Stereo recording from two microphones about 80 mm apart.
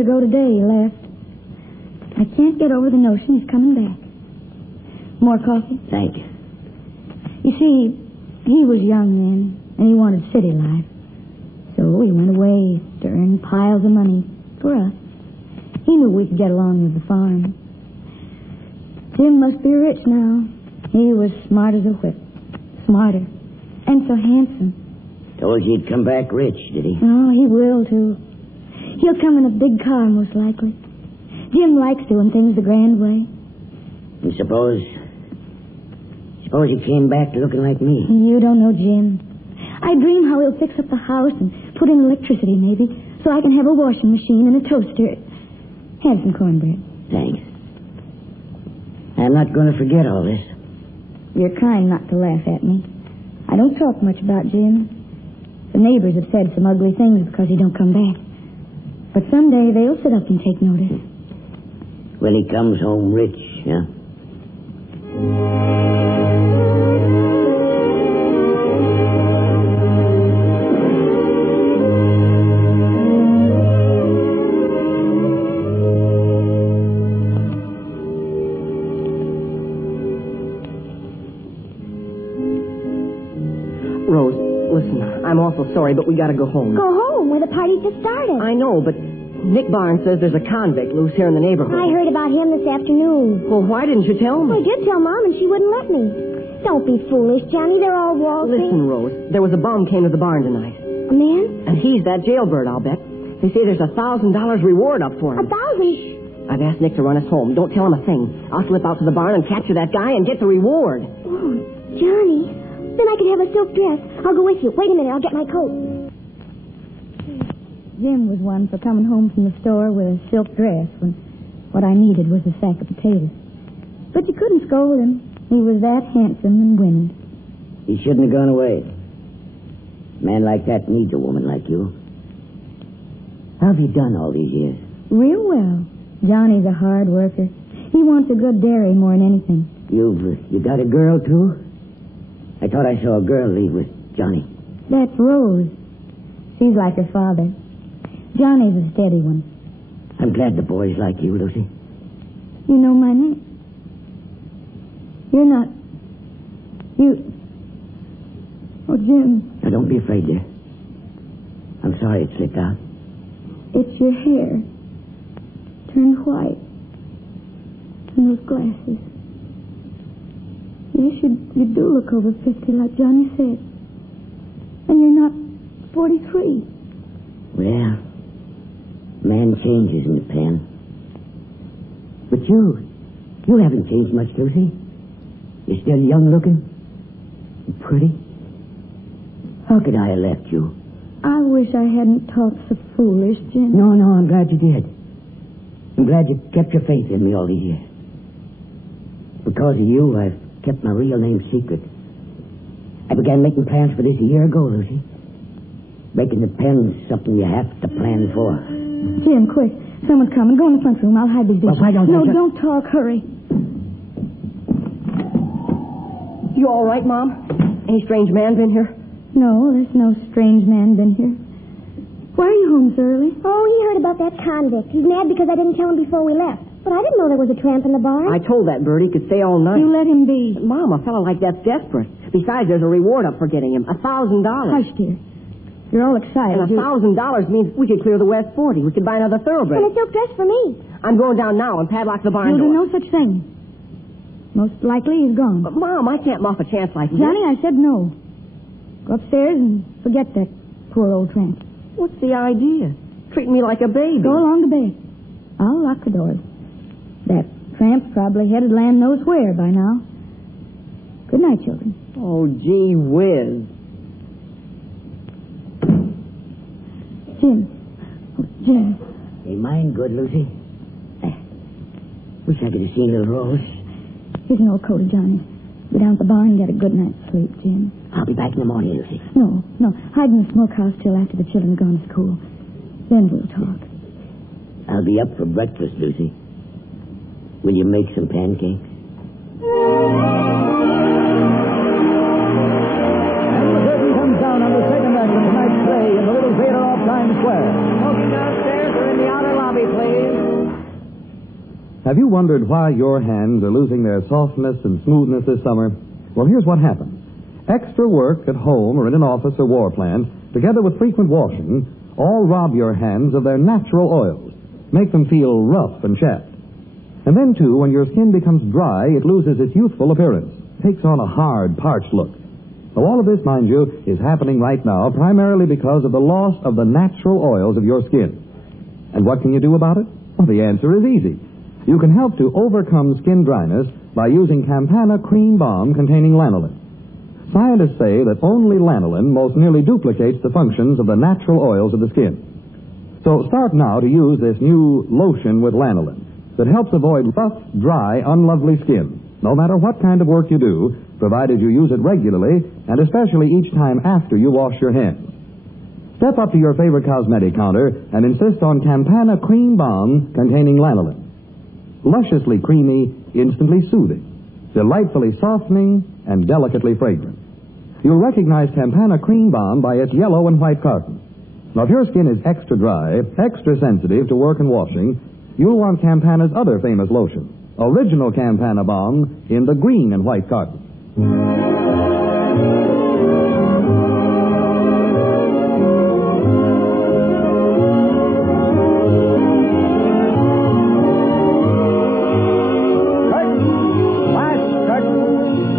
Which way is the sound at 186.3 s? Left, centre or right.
Left.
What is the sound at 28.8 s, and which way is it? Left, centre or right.
A woman's voice, left.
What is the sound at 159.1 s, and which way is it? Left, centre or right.
A man's voice, left.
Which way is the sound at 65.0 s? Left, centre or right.
Left.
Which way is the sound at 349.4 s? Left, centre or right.
Left.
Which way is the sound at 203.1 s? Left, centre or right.
Left.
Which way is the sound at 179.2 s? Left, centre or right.
Left.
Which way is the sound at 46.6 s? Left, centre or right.
Left.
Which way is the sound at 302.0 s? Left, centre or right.
Left.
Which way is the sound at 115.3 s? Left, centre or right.
Left.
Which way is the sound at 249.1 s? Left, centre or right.
Left.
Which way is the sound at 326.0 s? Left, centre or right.
Left.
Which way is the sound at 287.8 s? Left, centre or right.
Left.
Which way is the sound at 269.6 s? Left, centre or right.
Left.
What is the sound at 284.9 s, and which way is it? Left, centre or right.
A man's voice, left.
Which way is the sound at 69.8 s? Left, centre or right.
Left.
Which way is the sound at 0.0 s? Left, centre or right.
Left.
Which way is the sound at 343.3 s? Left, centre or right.
Left.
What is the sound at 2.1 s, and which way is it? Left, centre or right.
A woman's voice, left.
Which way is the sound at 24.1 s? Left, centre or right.
Left.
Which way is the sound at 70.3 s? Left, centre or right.
Left.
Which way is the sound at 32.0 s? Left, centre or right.
Left.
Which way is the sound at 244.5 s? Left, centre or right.
Left.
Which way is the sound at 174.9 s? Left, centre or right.
Left.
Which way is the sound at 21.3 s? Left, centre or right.
Left.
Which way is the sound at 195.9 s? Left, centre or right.
Left.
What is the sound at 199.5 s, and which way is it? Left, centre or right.
A woman's voice, left.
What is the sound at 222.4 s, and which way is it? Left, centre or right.
A woman's voice, left.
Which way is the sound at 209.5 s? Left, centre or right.
Left.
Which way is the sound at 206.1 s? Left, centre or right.
Left.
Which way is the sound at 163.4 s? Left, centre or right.
Left.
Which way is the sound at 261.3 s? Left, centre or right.
Left.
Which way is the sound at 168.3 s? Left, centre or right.
Left.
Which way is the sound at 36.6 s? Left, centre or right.
Left.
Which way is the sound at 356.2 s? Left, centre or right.
Left.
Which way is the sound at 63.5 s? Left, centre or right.
Left.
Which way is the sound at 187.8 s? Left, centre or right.
Left.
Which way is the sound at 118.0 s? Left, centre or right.
Left.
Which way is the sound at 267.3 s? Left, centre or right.
Left.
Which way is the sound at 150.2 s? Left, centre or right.
Left.